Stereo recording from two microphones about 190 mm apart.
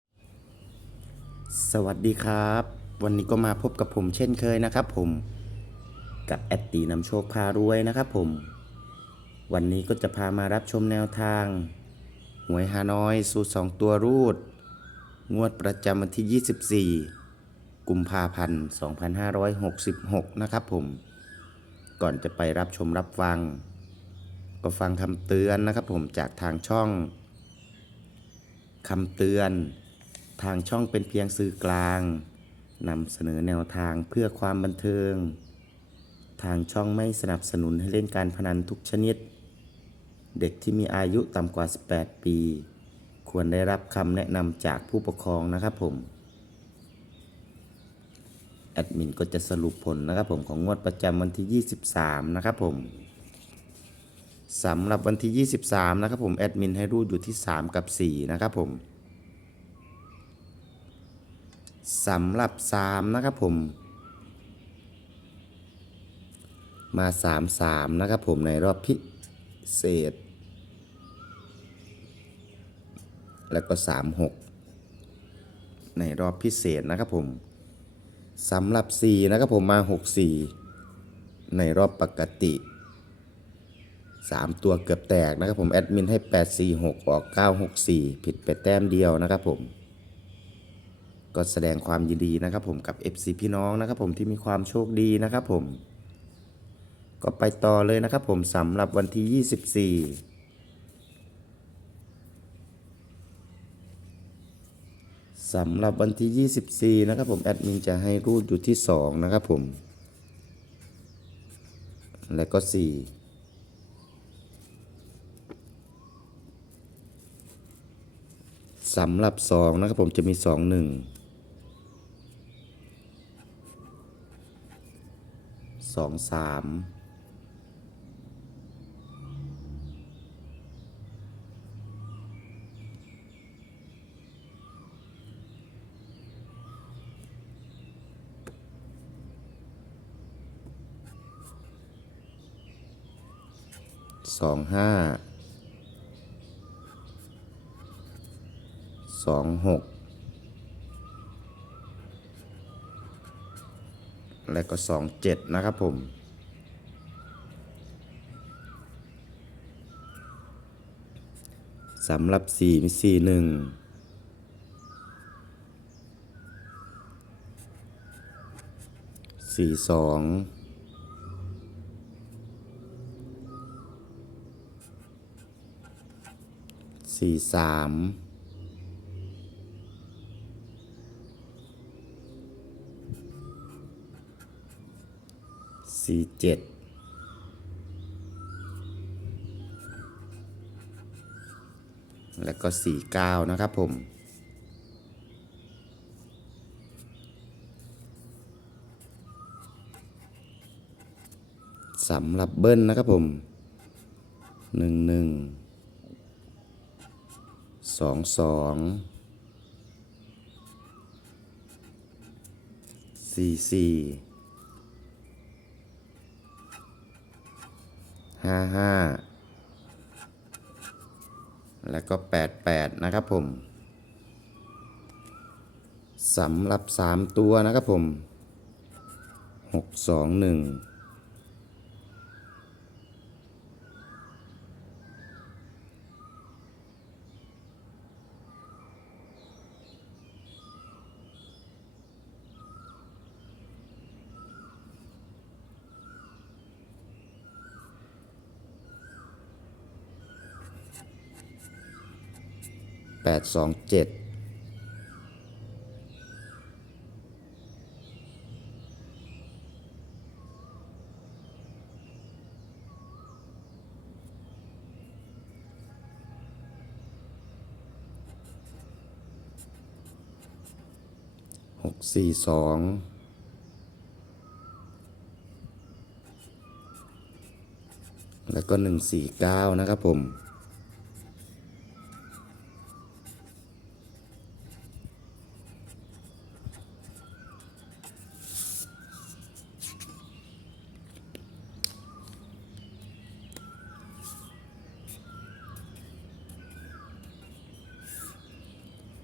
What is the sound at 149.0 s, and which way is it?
Speech, 25° left (ahead or behind).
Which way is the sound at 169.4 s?
25° left (ahead or behind).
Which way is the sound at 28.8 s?
Centre (ahead or behind).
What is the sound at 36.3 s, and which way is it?
Speech, 10° left (ahead or behind).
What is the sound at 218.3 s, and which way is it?
Speech, 15° left (ahead or behind).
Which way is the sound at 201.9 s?
25° left (ahead or behind).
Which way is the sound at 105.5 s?
25° left (ahead or behind).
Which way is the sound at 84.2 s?
25° left (ahead or behind).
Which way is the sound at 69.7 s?
25° left (ahead or behind).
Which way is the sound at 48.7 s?
15° left (ahead or behind).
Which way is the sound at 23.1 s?
5° left (ahead or behind).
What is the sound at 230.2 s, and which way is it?
Speech, 35° left (ahead or behind).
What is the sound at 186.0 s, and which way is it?
Speech, 35° left (ahead or behind).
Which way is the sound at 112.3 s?
25° left (ahead or behind).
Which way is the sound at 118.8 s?
30° left (ahead or behind).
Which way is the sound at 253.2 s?
25° left (ahead or behind).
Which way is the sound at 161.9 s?
35° left (ahead or behind).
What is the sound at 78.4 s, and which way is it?
Speech, 20° left (ahead or behind).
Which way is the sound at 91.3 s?
25° left (ahead or behind).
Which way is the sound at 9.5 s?
10° left (ahead or behind).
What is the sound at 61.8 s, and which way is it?
Speech, centre (ahead or behind).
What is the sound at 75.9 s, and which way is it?
Speech, centre (ahead or behind).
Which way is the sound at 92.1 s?
10° left (ahead or behind).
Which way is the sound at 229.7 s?
35° left (ahead or behind).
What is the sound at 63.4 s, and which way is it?
Speech, 25° left (ahead or behind).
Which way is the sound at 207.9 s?
25° left (ahead or behind).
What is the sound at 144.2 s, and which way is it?
Speech, 25° left (ahead or behind).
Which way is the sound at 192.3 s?
Centre (ahead or behind).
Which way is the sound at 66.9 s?
25° left (ahead or behind).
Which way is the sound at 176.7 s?
25° left (ahead or behind).